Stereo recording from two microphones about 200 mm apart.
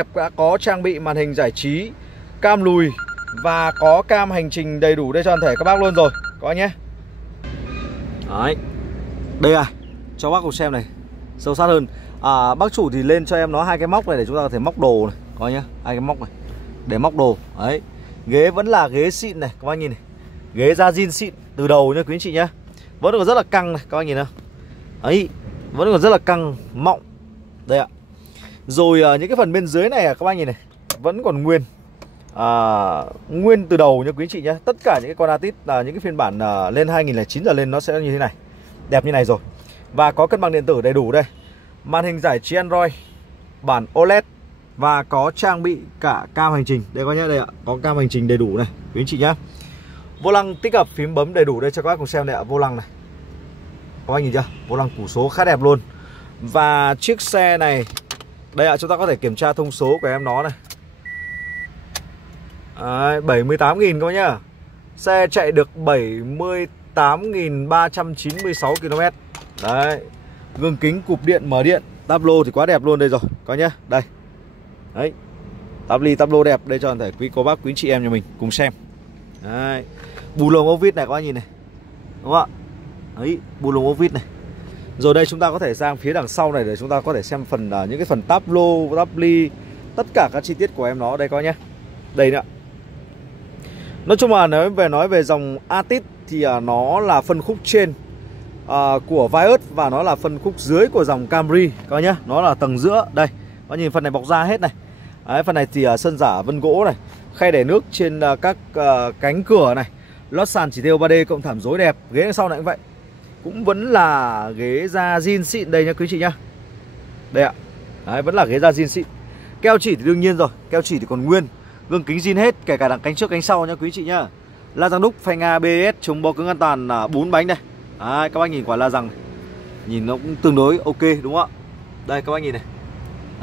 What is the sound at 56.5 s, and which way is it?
Speech, 20° right (ahead or behind).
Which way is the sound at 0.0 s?
5° right (ahead or behind).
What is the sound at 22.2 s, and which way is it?
Speech, 10° right (ahead or behind).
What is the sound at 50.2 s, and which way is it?
Speech, 5° left (ahead or behind).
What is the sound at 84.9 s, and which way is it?
Speech, 30° right (ahead or behind).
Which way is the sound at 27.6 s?
25° right (ahead or behind).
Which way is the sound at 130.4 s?
20° right (ahead or behind).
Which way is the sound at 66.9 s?
10° right (ahead or behind).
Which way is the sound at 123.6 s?
20° right (ahead or behind).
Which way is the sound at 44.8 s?
10° right (ahead or behind).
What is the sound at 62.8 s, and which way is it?
Speech, 10° right (ahead or behind).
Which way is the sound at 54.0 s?
15° left (ahead or behind).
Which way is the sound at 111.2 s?
10° right (ahead or behind).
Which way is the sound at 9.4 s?
20° right (ahead or behind).